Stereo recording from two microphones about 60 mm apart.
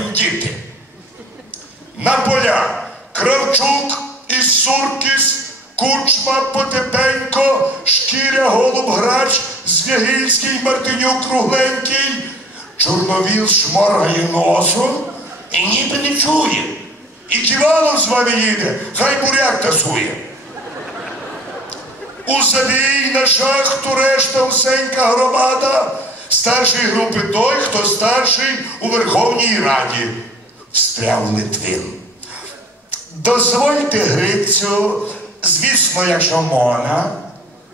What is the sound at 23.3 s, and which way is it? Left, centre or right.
Speech, centre.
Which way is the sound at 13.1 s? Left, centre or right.
Centre.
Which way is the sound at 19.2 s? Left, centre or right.
Centre.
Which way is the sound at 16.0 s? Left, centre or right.
Right.